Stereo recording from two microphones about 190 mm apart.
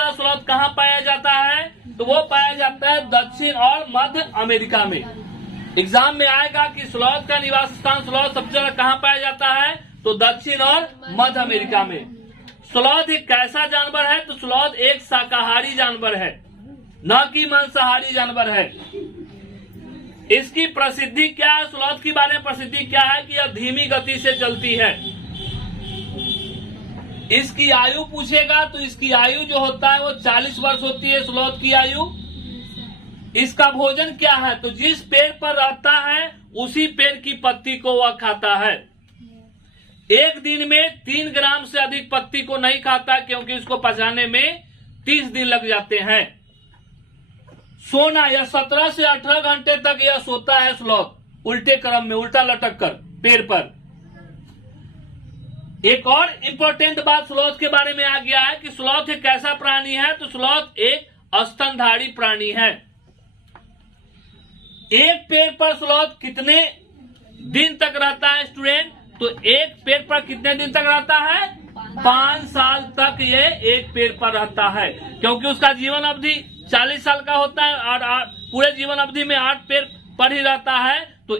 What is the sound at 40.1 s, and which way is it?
Speech, 15° left (ahead or behind).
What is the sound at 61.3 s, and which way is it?
Speech, 5° left (ahead or behind).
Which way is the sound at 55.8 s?
15° left (ahead or behind).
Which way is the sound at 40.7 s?
10° left (ahead or behind).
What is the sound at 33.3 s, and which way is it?
Speech, 20° left (ahead or behind).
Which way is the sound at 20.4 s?
10° left (ahead or behind).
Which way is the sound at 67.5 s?
5° left (ahead or behind).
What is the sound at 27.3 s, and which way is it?
A man's voice, 15° left (ahead or behind).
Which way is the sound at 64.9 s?
15° left (ahead or behind).